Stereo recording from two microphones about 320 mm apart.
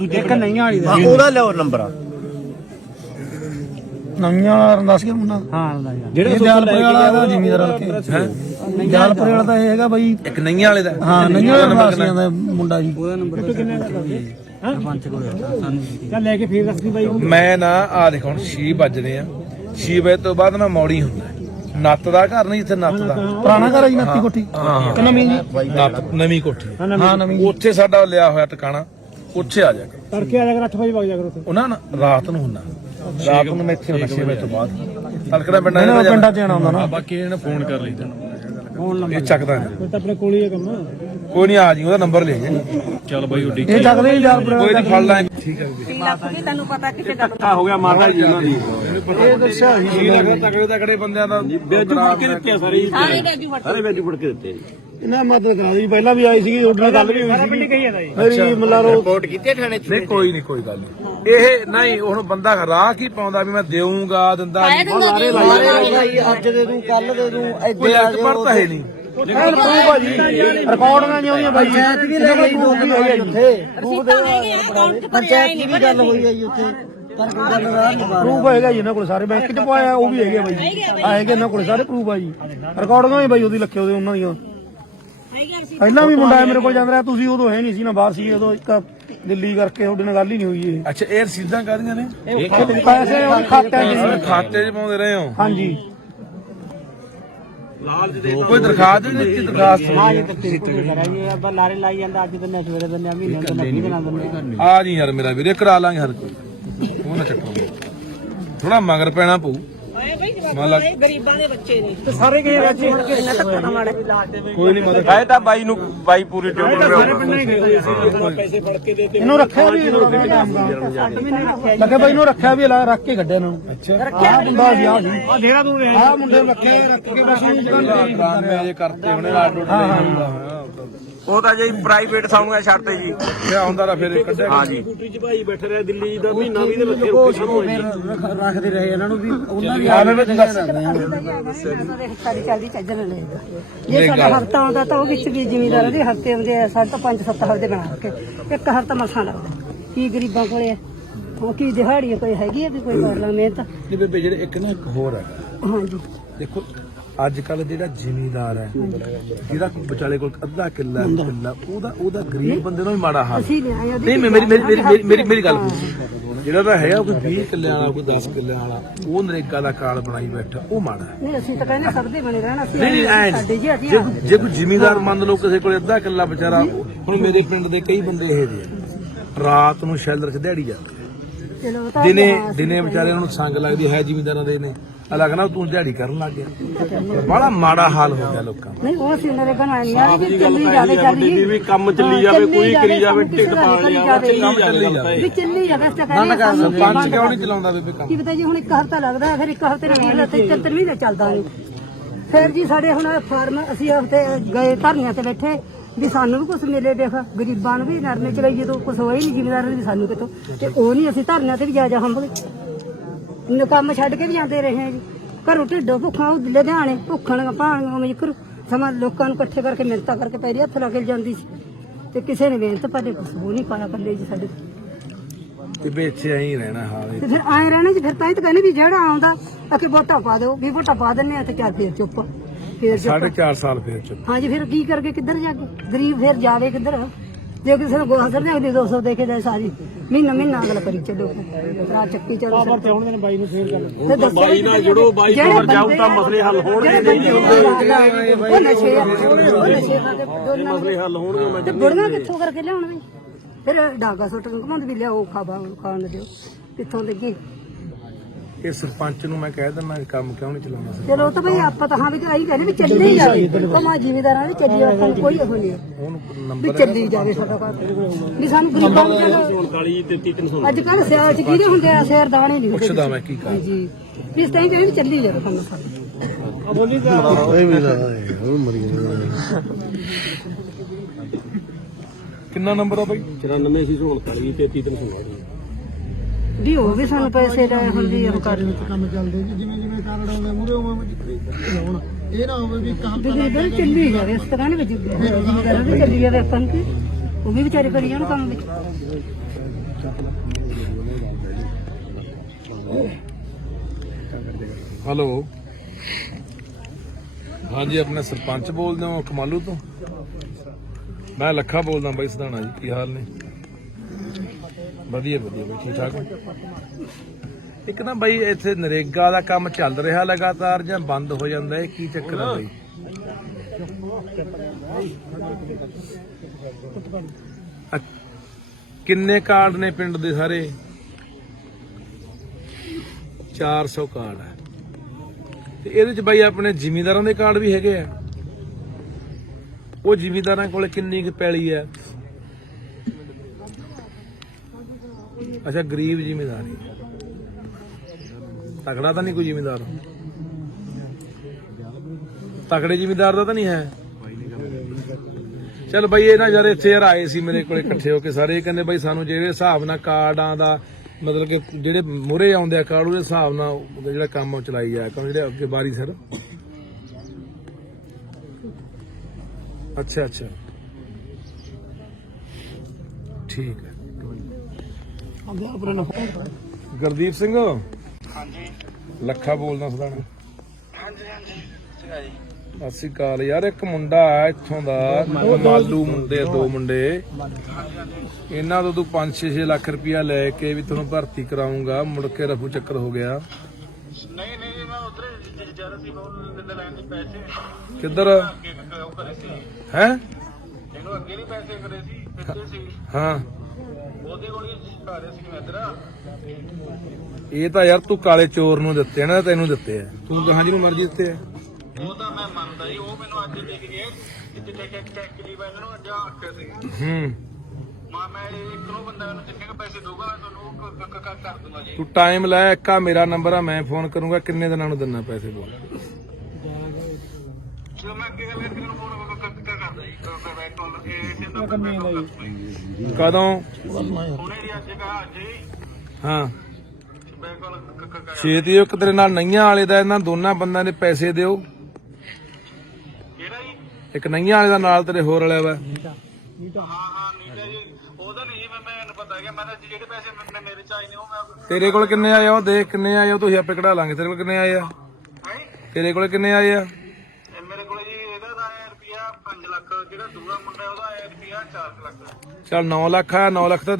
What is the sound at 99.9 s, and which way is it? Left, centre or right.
Speech, right.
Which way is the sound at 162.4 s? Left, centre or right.
Centre.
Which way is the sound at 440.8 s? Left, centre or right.
Centre.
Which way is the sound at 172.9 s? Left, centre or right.
Centre.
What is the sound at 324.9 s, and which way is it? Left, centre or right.
Snake, right.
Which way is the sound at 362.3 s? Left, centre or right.
Centre.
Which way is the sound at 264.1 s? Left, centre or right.
Centre.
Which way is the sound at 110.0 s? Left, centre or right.
Left.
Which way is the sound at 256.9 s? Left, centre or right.
Centre.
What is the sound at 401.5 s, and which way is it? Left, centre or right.
A man's voice, centre.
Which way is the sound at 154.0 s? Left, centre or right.
Right.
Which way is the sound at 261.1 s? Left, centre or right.
Centre.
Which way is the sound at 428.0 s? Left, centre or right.
Centre.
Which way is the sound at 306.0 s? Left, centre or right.
Right.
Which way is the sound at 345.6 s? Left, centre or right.
Centre.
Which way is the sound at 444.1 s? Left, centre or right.
Centre.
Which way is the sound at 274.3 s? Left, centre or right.
Centre.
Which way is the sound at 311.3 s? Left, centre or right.
Centre.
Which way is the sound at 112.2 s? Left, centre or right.
Centre.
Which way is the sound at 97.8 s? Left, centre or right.
Left.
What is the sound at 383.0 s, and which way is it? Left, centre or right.
A man's voice, centre.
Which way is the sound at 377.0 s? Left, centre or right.
Centre.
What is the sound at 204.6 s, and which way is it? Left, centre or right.
Speech, centre.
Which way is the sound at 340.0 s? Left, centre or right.
Centre.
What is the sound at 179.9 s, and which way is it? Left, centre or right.
A man's voice, centre.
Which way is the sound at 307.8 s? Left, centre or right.
Centre.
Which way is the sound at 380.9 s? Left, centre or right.
Centre.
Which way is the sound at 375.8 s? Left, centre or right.
Centre.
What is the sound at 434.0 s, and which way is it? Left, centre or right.
A man's voice, centre.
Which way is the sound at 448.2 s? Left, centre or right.
Centre.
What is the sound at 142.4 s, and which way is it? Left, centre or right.
Speech, centre.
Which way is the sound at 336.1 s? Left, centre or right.
Centre.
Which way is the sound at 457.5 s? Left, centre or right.
Centre.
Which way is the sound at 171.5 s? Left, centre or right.
Centre.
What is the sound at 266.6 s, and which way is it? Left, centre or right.
Speech, centre.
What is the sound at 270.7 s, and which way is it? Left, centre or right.
Speech, centre.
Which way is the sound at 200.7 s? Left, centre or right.
Centre.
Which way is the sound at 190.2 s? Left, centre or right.
Centre.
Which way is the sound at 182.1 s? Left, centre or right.
Centre.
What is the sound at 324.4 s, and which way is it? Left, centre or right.
Speech, right.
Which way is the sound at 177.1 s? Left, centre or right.
Centre.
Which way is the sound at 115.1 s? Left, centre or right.
Centre.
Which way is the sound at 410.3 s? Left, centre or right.
Right.